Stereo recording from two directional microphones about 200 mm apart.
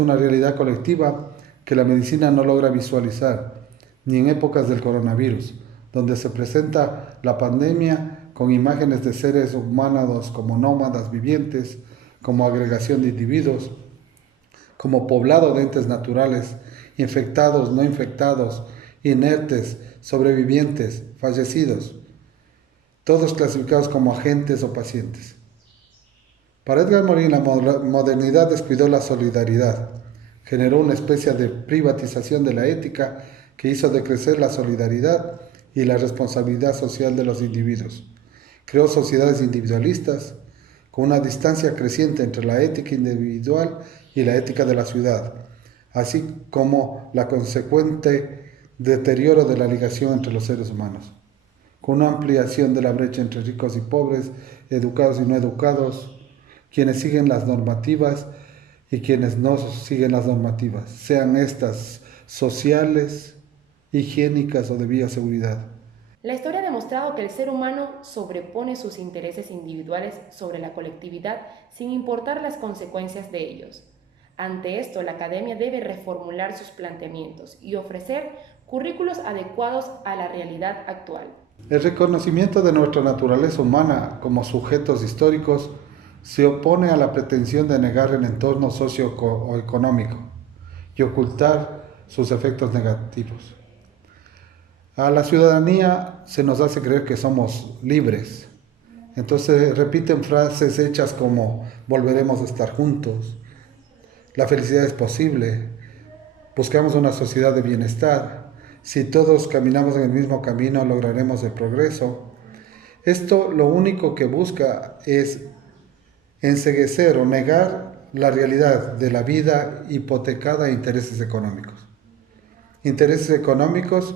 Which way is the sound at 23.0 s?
50° right (ahead or behind).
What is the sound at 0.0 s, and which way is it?
A man's voice, 50° right (ahead or behind).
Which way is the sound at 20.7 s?
50° right (ahead or behind).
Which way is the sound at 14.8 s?
50° right (ahead or behind).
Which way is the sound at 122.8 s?
50° right (ahead or behind).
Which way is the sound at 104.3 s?
50° right (ahead or behind).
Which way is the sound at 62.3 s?
45° right (ahead or behind).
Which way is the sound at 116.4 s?
50° right (ahead or behind).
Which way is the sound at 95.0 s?
50° right (ahead or behind).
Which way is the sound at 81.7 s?
50° right (ahead or behind).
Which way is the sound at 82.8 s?
50° right (ahead or behind).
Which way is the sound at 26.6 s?
50° right (ahead or behind).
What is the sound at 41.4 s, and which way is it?
A man's voice, 50° right (ahead or behind).